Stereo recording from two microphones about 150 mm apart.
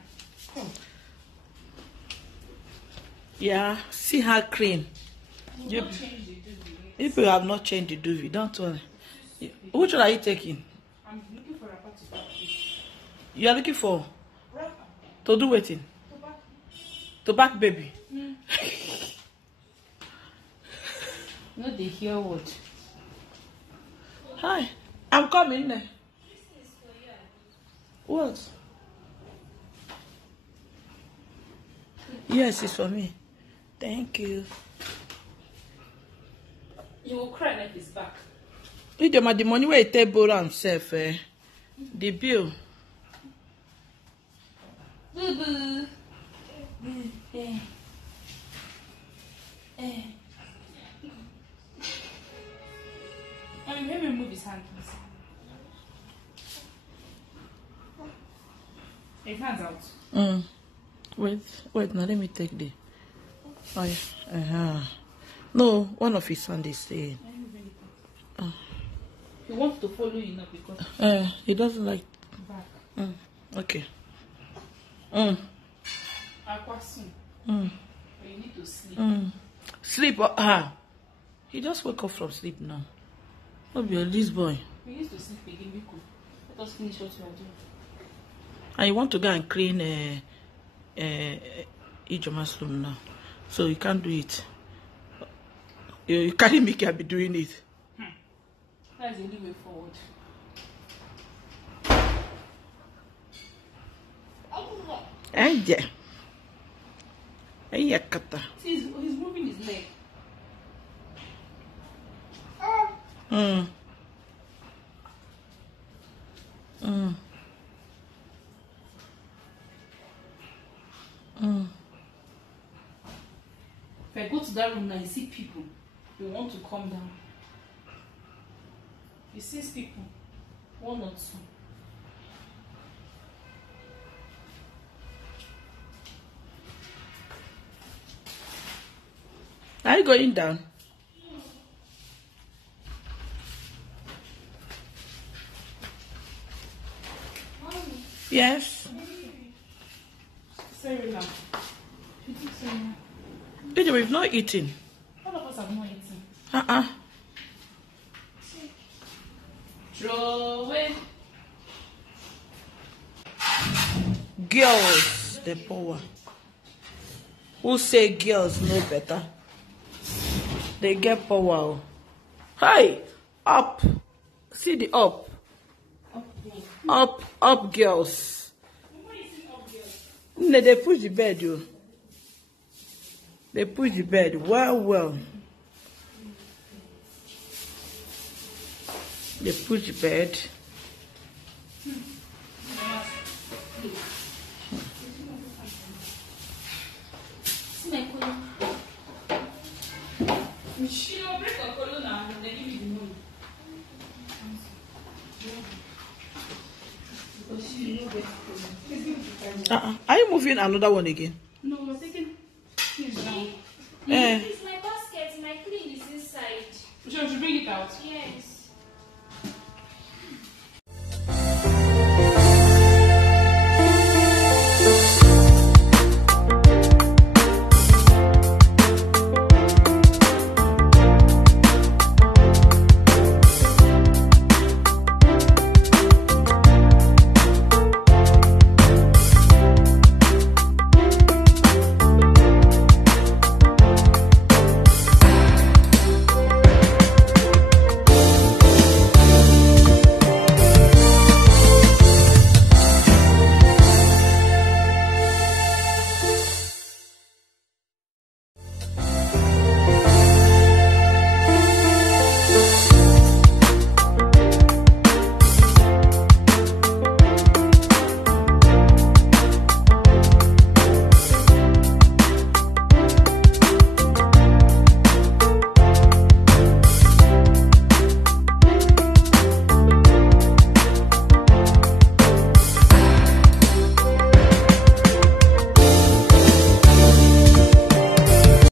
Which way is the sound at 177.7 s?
10° right (ahead or behind).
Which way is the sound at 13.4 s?
5° right (ahead or behind).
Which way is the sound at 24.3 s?
5° right (ahead or behind).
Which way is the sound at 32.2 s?
20° right (ahead or behind).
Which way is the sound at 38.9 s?
10° right (ahead or behind).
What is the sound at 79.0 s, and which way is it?
Speech, 10° right (ahead or behind).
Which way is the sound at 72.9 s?
10° right (ahead or behind).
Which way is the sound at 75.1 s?
10° right (ahead or behind).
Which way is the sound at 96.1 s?
5° right (ahead or behind).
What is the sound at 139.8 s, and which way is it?
Speech, 30° right (ahead or behind).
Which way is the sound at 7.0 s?
Centre (ahead or behind).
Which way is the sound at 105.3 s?
10° right (ahead or behind).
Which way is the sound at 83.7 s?
20° right (ahead or behind).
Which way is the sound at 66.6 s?
20° right (ahead or behind).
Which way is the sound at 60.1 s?
35° right (ahead or behind).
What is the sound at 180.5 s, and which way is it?
A man's voice, 10° left (ahead or behind).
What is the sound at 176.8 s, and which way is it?
A woman's voice, 10° right (ahead or behind).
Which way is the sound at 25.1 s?
20° right (ahead or behind).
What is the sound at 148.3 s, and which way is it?
Speech, 10° right (ahead or behind).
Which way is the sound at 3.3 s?
5° right (ahead or behind).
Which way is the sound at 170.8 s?
10° right (ahead or behind).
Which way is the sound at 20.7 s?
10° right (ahead or behind).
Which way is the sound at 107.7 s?
10° right (ahead or behind).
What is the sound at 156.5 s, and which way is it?
Speech, 5° right (ahead or behind).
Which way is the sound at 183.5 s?
10° right (ahead or behind).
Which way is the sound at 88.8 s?
10° right (ahead or behind).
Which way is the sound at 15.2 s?
10° right (ahead or behind).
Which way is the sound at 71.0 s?
45° right (ahead or behind).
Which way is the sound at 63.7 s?
5° right (ahead or behind).